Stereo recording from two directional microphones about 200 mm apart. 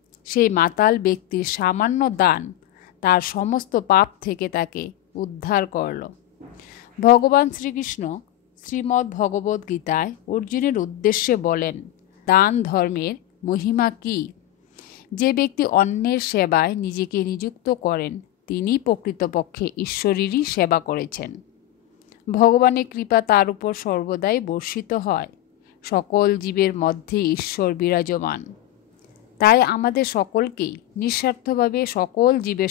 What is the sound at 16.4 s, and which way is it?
A woman's voice, 50° left (ahead or behind).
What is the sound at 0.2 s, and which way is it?
A woman's voice, 45° left (ahead or behind).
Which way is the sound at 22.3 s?
45° left (ahead or behind).